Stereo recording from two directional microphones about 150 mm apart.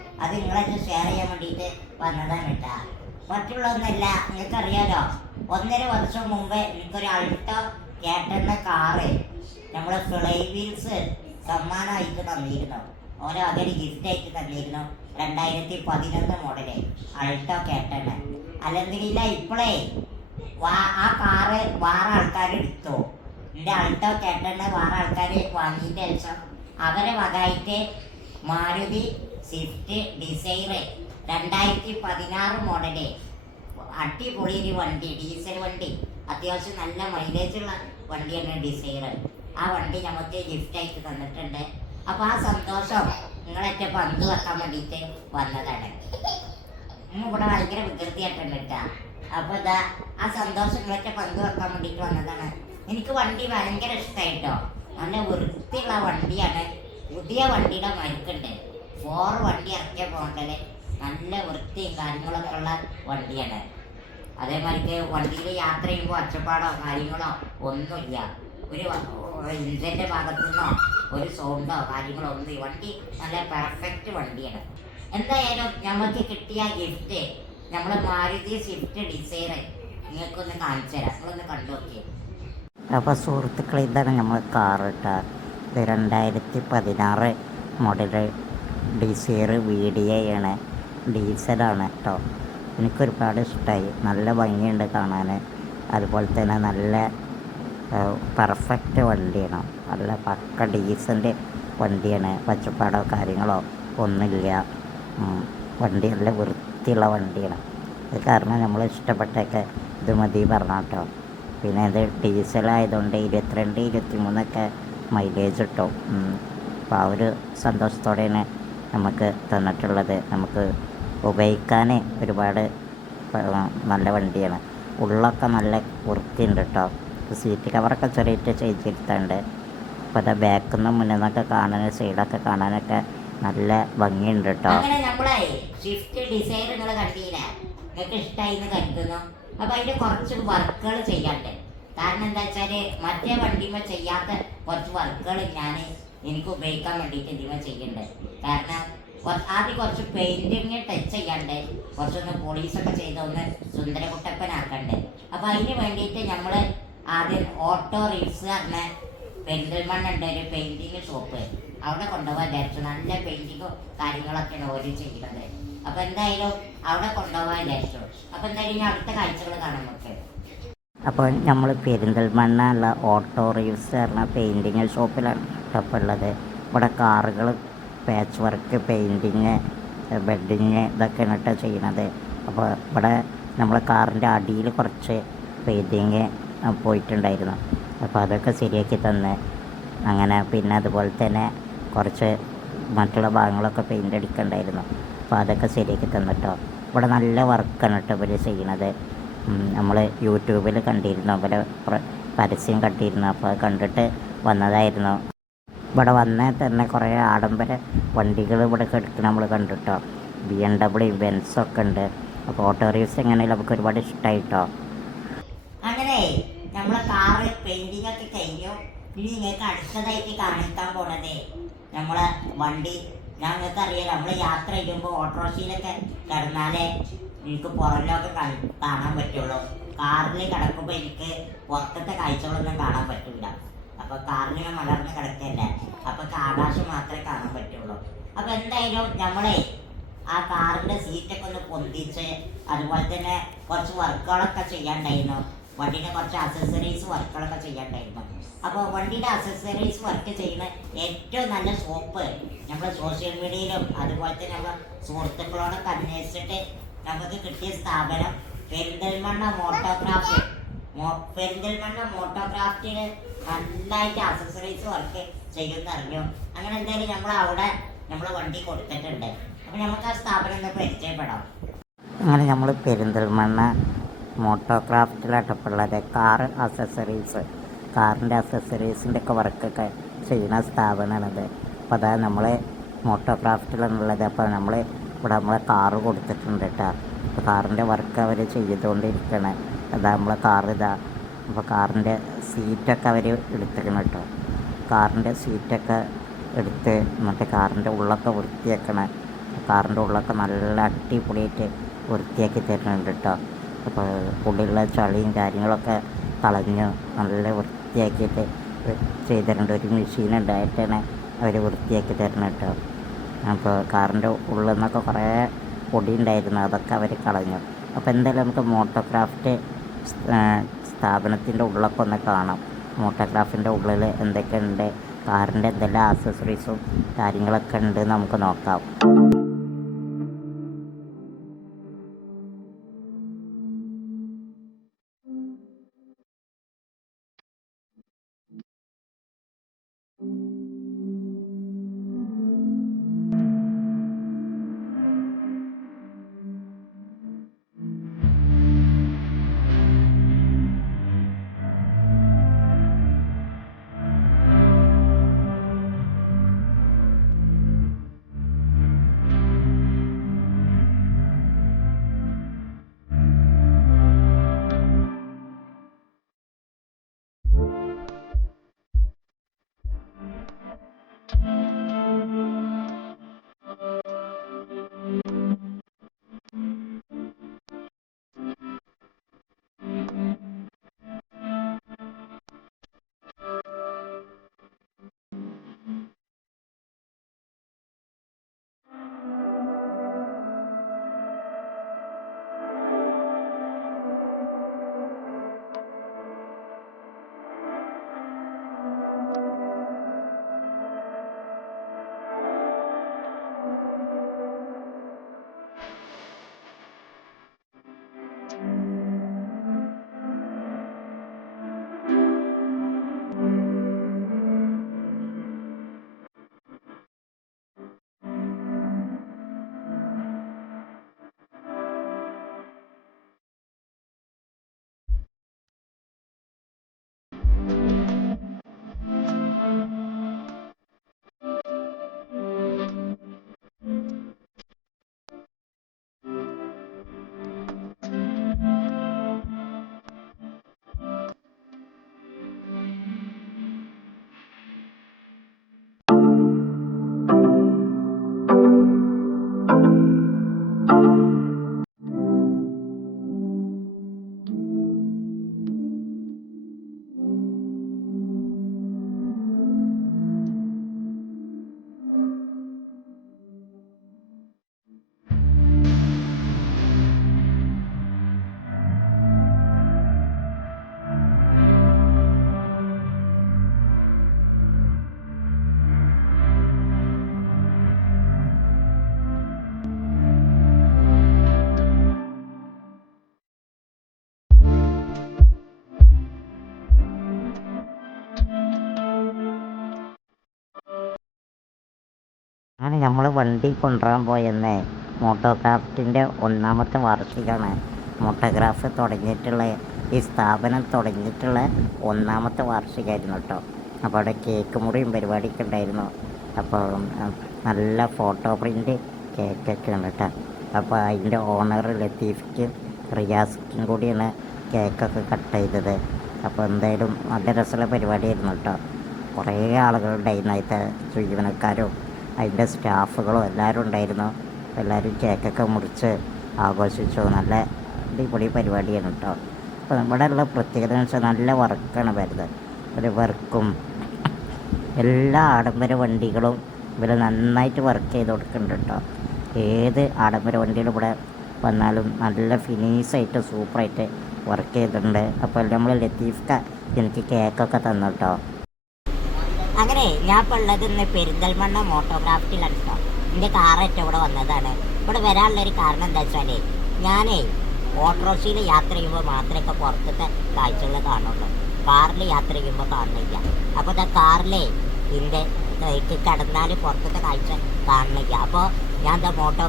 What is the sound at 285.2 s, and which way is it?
Speech, 15° right (ahead or behind).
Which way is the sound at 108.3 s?
5° right (ahead or behind).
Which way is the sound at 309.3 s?
10° right (ahead or behind).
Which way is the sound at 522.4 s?
5° right (ahead or behind).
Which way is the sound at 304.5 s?
15° right (ahead or behind).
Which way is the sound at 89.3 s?
10° right (ahead or behind).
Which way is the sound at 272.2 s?
15° right (ahead or behind).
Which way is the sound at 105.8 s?
5° right (ahead or behind).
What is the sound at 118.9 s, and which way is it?
Speech, 5° right (ahead or behind).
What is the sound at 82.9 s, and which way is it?
A woman's voice, 5° right (ahead or behind).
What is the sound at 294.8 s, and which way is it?
Speech, 15° right (ahead or behind).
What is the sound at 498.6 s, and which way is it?
Speech, 10° right (ahead or behind).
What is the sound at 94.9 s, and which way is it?
Speech, 5° right (ahead or behind).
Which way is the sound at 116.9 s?
10° right (ahead or behind).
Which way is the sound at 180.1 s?
10° right (ahead or behind).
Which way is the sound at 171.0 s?
15° right (ahead or behind).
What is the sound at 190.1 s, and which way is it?
Speech, 10° right (ahead or behind).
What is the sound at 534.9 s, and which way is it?
Speech, 5° right (ahead or behind).